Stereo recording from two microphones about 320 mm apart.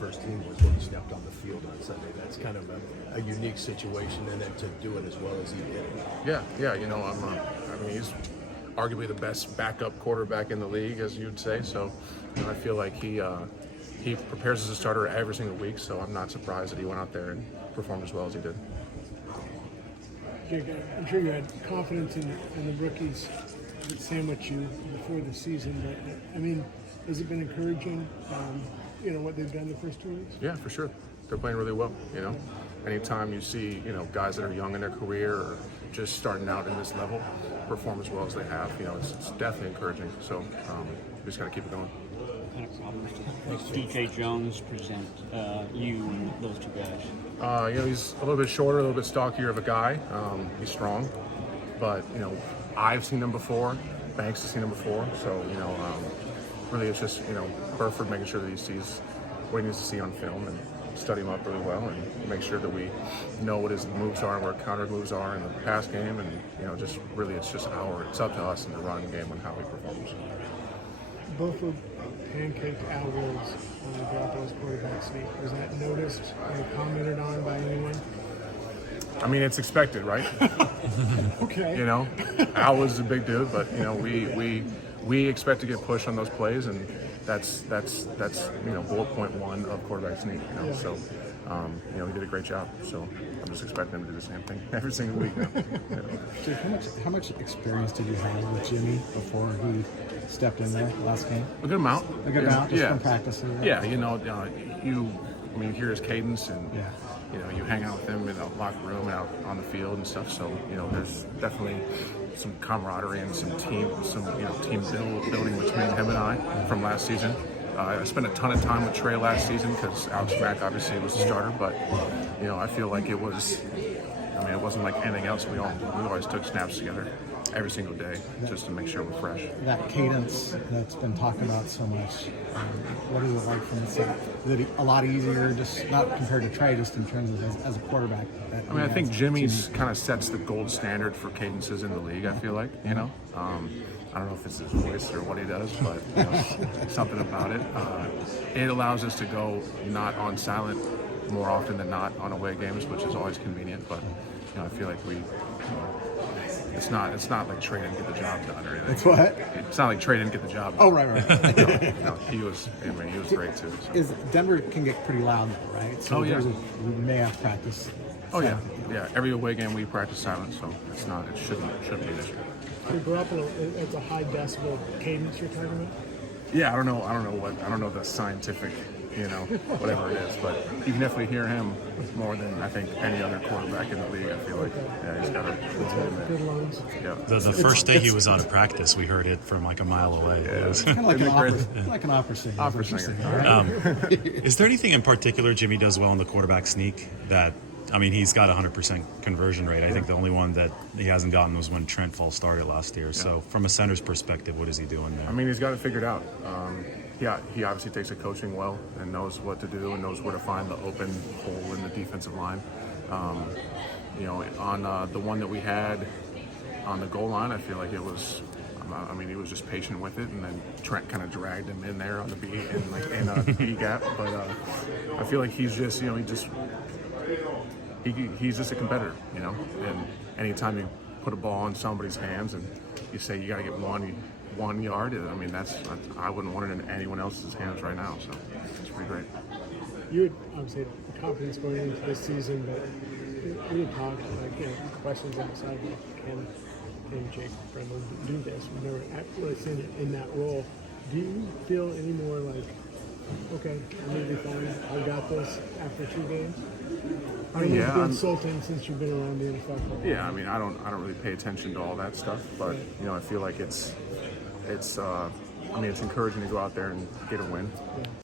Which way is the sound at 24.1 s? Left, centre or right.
Right.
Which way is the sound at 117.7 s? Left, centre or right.
Centre.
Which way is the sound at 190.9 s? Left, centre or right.
Centre.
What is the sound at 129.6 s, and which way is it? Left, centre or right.
A man's voice, centre.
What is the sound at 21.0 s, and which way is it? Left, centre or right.
A man's voice, right.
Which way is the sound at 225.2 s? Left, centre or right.
Centre.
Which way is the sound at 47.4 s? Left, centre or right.
Centre.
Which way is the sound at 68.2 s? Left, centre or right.
Centre.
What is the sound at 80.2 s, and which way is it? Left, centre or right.
Speech, right.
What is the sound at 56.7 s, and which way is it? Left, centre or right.
Speech, centre.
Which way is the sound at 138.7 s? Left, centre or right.
Centre.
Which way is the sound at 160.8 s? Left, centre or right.
Centre.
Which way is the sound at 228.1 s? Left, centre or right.
Centre.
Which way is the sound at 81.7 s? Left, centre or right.
Centre.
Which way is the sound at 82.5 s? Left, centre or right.
Centre.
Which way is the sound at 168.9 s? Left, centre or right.
Centre.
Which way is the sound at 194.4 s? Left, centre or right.
Right.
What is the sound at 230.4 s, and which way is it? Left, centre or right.
Speech, centre.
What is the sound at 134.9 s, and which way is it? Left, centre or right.
A man's voice, centre.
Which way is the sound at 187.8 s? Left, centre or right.
Right.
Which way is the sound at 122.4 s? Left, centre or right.
Centre.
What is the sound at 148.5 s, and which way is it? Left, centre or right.
Speech, centre.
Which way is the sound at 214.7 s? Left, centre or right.
Centre.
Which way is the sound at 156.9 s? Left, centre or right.
Centre.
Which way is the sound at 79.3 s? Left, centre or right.
Centre.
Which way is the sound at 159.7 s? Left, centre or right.
Centre.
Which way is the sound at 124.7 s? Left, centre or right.
Centre.